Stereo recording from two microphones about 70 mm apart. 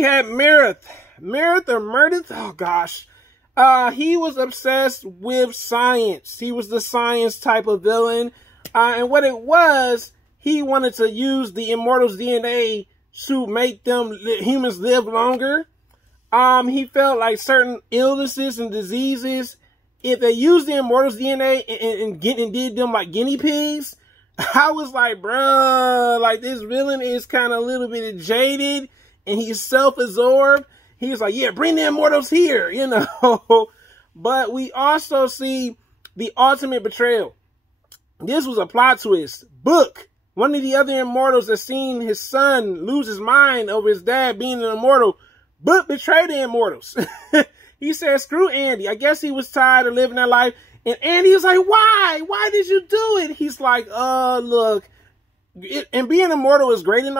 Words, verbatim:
had Meredith, Meredith or Meredith, oh gosh. Uh, he was obsessed with science. He was the science type of villain. Uh, and what it was, he wanted to use the Immortals' D N A to make them humans live longer. Um, he felt like certain illnesses and diseases, if they used the Immortals' D N A and, and, and did them like guinea pigs, I was like, bruh, like this villain is kind of a little bit jaded and he's self-absorbed. He was like, yeah, bring the Immortals here, you know. But we also see the ultimate betrayal. This was a plot twist. Book, one of the other Immortals that seen his son lose his mind over his dad being an Immortal, Book betrayed the Immortals. He said, screw Andy. I guess he was tired of living that life. And Andy was like, why? Why did you do it? He's like, uh, look, it, and being immortal is great enough.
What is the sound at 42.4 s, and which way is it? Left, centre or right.
Speech, left.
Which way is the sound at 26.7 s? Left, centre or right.
Left.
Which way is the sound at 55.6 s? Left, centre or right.
Left.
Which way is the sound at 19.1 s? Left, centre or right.
Left.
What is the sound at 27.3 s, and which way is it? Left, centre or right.
Speech, left.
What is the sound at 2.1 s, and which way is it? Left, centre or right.
A woman's voice, left.